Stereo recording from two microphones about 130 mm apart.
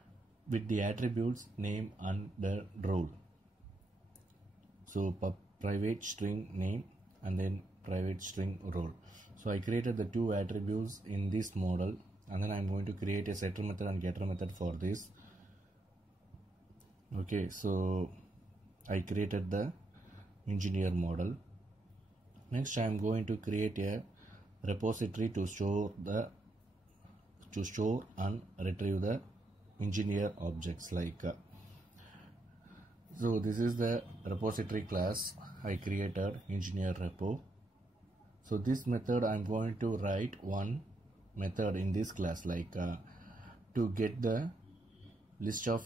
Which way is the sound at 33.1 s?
90° right.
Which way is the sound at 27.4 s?
80° right.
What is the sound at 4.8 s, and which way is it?
Speech, 80° right.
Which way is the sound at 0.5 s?
85° right.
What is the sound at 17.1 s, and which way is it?
Speech, 75° right (ahead or behind).